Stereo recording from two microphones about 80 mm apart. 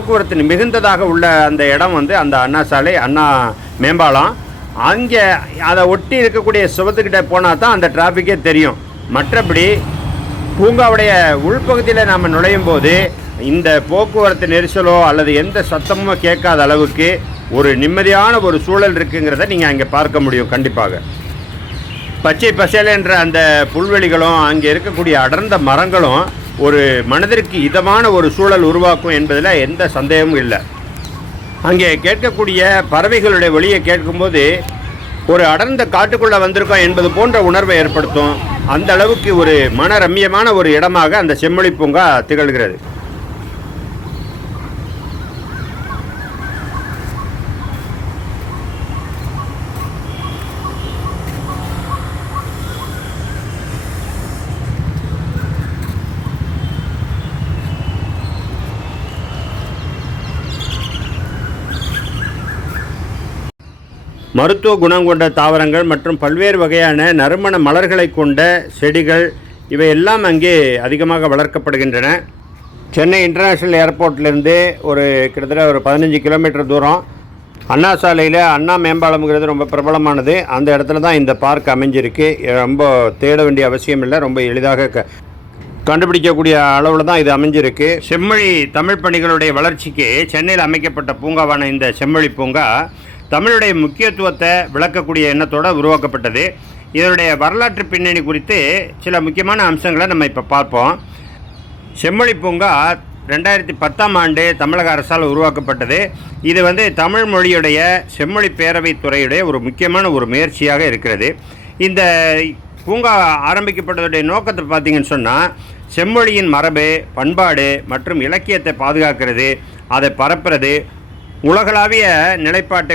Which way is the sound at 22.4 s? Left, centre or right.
Centre.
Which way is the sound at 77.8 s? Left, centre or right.
Centre.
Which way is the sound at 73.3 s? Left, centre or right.
Right.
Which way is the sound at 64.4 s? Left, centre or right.
Centre.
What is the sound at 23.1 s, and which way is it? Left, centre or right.
Speech, centre.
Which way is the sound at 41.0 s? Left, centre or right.
Centre.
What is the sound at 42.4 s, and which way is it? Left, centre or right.
Speech, centre.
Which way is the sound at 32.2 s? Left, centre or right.
Centre.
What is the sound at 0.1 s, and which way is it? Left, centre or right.
A man's voice, left.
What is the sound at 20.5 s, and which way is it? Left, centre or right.
Speech, left.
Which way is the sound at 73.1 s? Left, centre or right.
Centre.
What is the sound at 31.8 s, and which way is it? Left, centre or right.
Speech, centre.